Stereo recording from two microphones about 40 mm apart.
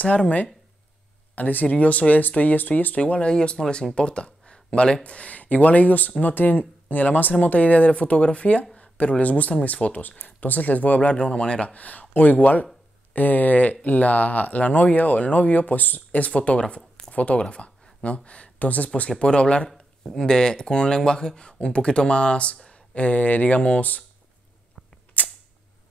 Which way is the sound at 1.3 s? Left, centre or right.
Left.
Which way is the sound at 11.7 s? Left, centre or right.
Left.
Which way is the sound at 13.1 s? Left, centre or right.
Left.